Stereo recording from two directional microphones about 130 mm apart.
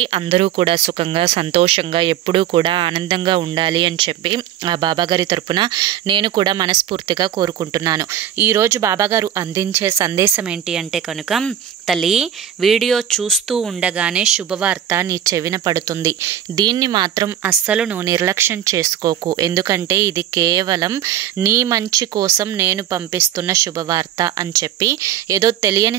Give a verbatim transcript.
అందరూ కూడా సుఖంగా సంతోషంగా ఎప్పుడూ కూడా ఆనందంగా ఉండాలి అని చెప్పి ఆ బాబాగారి తరపున నేను కూడా మనస్ఫూర్తిగా కోరుకుంటున్నాను. ఈరోజు బాబాగారు అందించే సందేశం ఏంటి అంటే కనుక, తల్లి వీడియో చూస్తూ ఉండగానే శుభవార్త నీ చెవిన పడుతుంది. దీన్ని మాత్రం అస్సలు నువ్వు నిర్లక్ష్యం చేసుకోకు. ఎందుకంటే ఇది కేవలం నీ మంచి కోసం నేను పంపిస్తున్న శుభవార్త అని చెప్పి ఏదో తెలియని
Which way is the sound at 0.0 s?
50° right (ahead or behind).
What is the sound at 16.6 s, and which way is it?
Speech, 35° right (ahead or behind).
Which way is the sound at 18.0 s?
25° right (ahead or behind).